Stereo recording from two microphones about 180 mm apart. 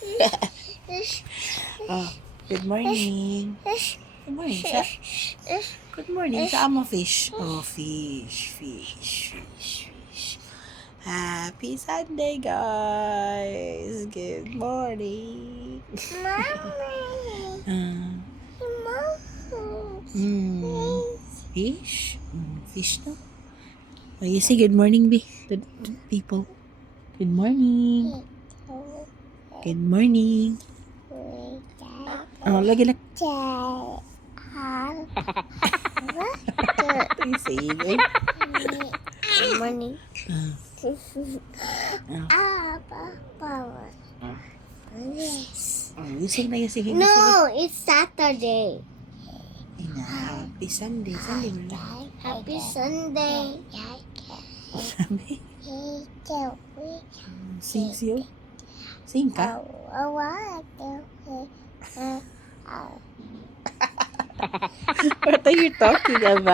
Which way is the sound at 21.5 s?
30° right (ahead or behind).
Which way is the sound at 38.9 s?
Centre (ahead or behind).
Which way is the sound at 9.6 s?
30° right (ahead or behind).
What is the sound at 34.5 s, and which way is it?
Babbling, 10° left (ahead or behind).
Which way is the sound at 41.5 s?
30° left (ahead or behind).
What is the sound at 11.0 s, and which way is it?
Speech, centre (ahead or behind).